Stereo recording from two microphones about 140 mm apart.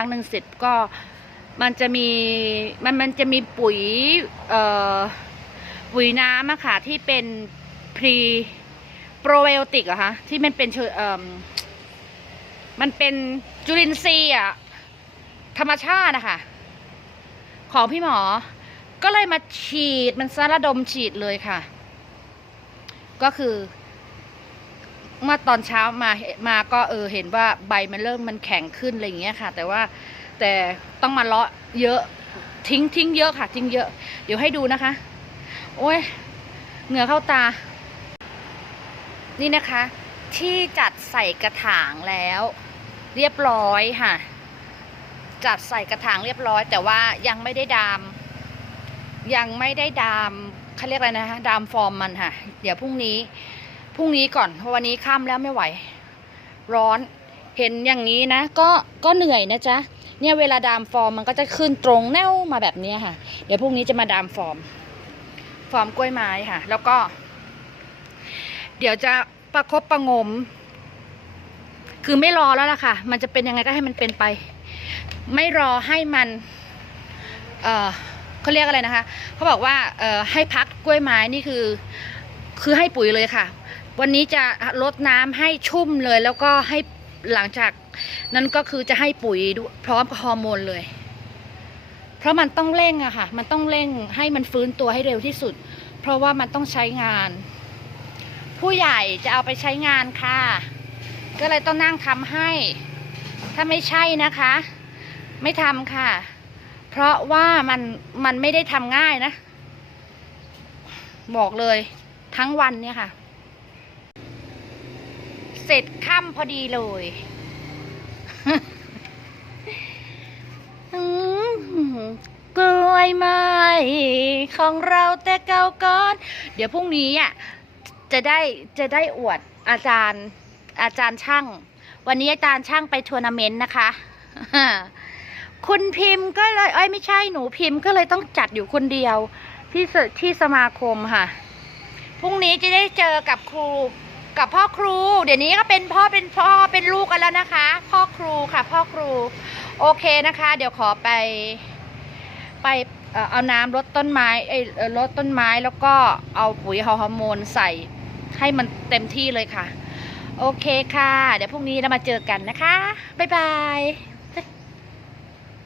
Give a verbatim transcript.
ครั้งหนึ่งเสร็จก็มันจะมีมันมันจะมีปุ๋ยเอ่อปุ๋ยน้ำอะค่ะที่เป็นพรีโปรไบโอติกอะค่ะที่มันเป็นเอ่อมันเป็นจุลินทรีย์อะธรรมชาตินะคะของพี่หมอก็เลยมาฉีดมันซะระดมฉีดเลยค่ะก็คือเมื่อตอนเช้ามามาก็เออเห็นว่าใบมันเริ่มมันแข็งขึ้นอะไรอย่างเงี้ยค่ะแต่ว่าแต่ต้องมาเลาะเยอะทิ้งทิ้งเยอะค่ะทิ้งเยอะเดี๋ยวให้ดูนะคะโอ้ยเหงื่อเข้าตานี่นะคะที่จัดใส่กระถางแล้วเรียบร้อยค่ะจัดใส่กระถางเรียบร้อยแต่ว่ายังไม่ได้ดามยังไม่ได้ดามเขาเรียกอะไรนะคะดามฟอร์มมันค่ะเดี๋ยวพรุ่งนี้พรุ่งนี้ก่อนเพราะวันนี้ค่ำแล้วไม่ไหวร้อนเห็นอย่างนี้นะก็ก็เหนื่อยนะจ๊ะเนี่ยเวลาดามฟอร์มมันก็จะขึ้นตรงแนวมาแบบนี้ค่ะเดี๋ยวพรุ่งนี้จะมาดามฟอร์มฟอร์มกล้วยไม้ค่ะแล้วก็เดี๋ยวจะประคบประงมคือไม่รอแล้วล่ะค่ะมันจะเป็นยังไงก็ให้มันเป็นไปไม่รอให้มันเออเขาเรียกอะไรนะคะเขาบอกว่าเออให้พักกล้วยไม้นี่คือคือให้ปุ๋ยเลยค่ะวันนี้จะลดน้ำให้ชุ่มเลยแล้วก็ให้หลังจากนั้นก็คือจะให้ปุ๋ยพร้อมกับฮอร์โมนเลยเพราะมันต้องเร่งอะค่ะมันต้องเร่งให้มันฟื้นตัวให้เร็วที่สุดเพราะว่ามันต้องใช้งานผู้ใหญ่จะเอาไปใช้งานค่ะก็เลยต้องนั่งทำให้ถ้าไม่ใช่นะคะไม่ทำค่ะเพราะว่ามันมันไม่ได้ทำง่ายนะบอกเลยทั้งวันเนี่ยค่ะเสร็จค่ำพอดีเลยกล้วยไม้ของเราแต่เก่าก่อนเดี๋ยวพรุ่งนี้อ่ะจะได้จะได้อวดอาจารย์อาจารย์ช่างวันนี้อาจารย์ช่างไปทัวร์นาเมนต์นะคะคุณพิมพ์ก็เลยเอ้ยไม่ใช่หนูพิมพ์ก็เลยต้องจัดอยู่คนเดียวที่ที่สมาคมค่ะพรุ่งนี้จะได้เจอกับครูกับพ่อครูเดี๋ยวนี้ก็เป็นพ่อเป็นพ่อเป็นลูกกันแล้วนะคะพ่อครูค่ะพ่อครูโอเคนะคะเดี๋ยวขอไปไปเอาน้ำรดต้นไม้ไอ้รดต้นไม้แล้วก็เอาปุ๋ยฮอร์โมนใส่ให้มันเต็มที่เลยค่ะโอเคค่ะเดี๋ยวพรุ่งนี้เรามาเจอกันนะคะบ๊ายบาย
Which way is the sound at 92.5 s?
15° left (ahead or behind).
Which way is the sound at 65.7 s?
10° left (ahead or behind).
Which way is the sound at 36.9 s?
5° left (ahead or behind).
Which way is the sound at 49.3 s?
5° left (ahead or behind).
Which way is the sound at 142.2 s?
5° right (ahead or behind).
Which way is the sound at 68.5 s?
5° right (ahead or behind).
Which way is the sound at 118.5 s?
5° left (ahead or behind).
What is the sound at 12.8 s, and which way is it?
A woman's voice, 10° right (ahead or behind).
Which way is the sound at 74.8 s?
Centre (ahead or behind).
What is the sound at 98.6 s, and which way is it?
A woman's voice, 10° left (ahead or behind).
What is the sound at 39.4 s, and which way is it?
A woman's voice, 10° right (ahead or behind).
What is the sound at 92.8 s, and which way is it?
A woman's voice, 30° left (ahead or behind).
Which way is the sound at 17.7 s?
5° left (ahead or behind).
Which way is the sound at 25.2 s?
Centre (ahead or behind).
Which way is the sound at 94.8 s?
35° left (ahead or behind).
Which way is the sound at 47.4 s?
10° left (ahead or behind).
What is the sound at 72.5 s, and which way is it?
Speech, centre (ahead or behind).